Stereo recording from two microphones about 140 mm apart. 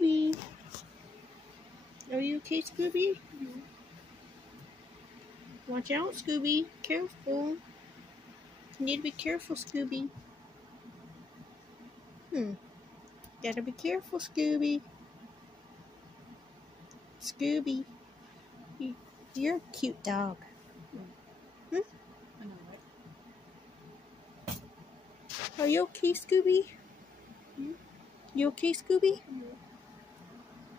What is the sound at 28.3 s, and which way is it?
Speech, 10° left (ahead or behind).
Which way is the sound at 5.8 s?
25° right (ahead or behind).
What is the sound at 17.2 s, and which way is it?
A woman's voice, centre (ahead or behind).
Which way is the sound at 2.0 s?
15° right (ahead or behind).